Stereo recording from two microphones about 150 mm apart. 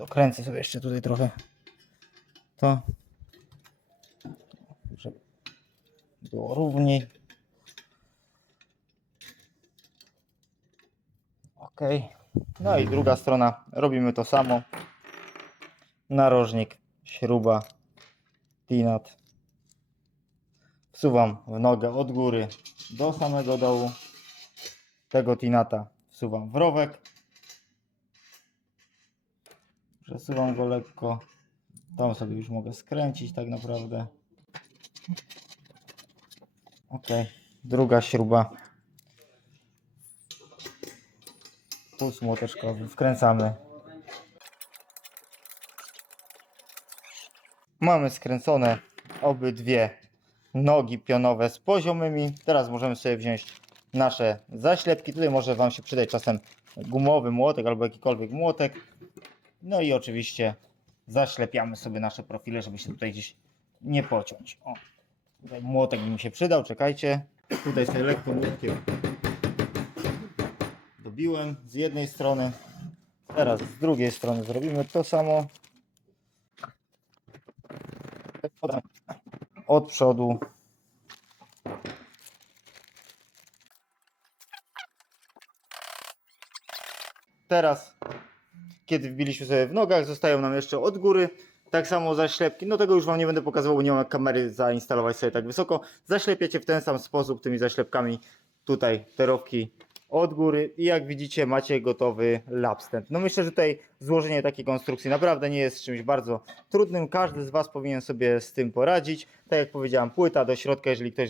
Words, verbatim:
Dokręcę sobie jeszcze tutaj trochę to, żeby było równiej. Ok. No i druga strona. Robimy to samo. Narożnik, śruba, T-nut. Wsuwam w nogę od góry do samego dołu. Tego T-nuta wsuwam w rowek. Przesuwam go lekko. Tam sobie już mogę skręcić tak naprawdę. Ok. Druga śruba. Puls młoteczkowy. Wkręcamy. Mamy skręcone obydwie nogi pionowe z poziomymi. Teraz możemy sobie wziąć nasze zaślepki. Tutaj może Wam się przydać czasem gumowy młotek albo jakikolwiek młotek. No i oczywiście zaślepiamy sobie nasze profile, żeby się tutaj gdzieś nie pociąć. O, tutaj młotek mi się przydał, czekajcie. Tutaj sobie lekko młotkiem dobiłem z jednej strony. Teraz z drugiej strony zrobimy to samo. Od przodu. Teraz, kiedy wbiliśmy sobie w nogach, zostają nam jeszcze od góry tak samo zaślepki. No tego już Wam nie będę pokazywał, bo nie mam kamery zainstalować sobie tak wysoko. Zaślepiacie w ten sam sposób tymi zaślepkami tutaj te rowki od góry i jak widzicie macie gotowy lap stand. No myślę, że tutaj złożenie takiej konstrukcji naprawdę nie jest czymś bardzo trudnym. Każdy z Was powinien sobie z tym poradzić. Tak jak powiedziałem, płyta do środka, jeżeli ktoś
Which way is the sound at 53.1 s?
15° right (ahead or behind).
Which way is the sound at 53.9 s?
15° right (ahead or behind).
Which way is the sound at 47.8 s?
Centre (ahead or behind).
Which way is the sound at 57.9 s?
40° left (ahead or behind).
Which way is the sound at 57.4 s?
5° right (ahead or behind).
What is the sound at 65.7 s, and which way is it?
Speech, 55° left (ahead or behind).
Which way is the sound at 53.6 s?
Centre (ahead or behind).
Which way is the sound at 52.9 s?
5° right (ahead or behind).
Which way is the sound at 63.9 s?
85° left.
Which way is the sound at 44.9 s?
10° left (ahead or behind).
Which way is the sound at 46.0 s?
5° left (ahead or behind).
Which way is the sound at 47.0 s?
10° right (ahead or behind).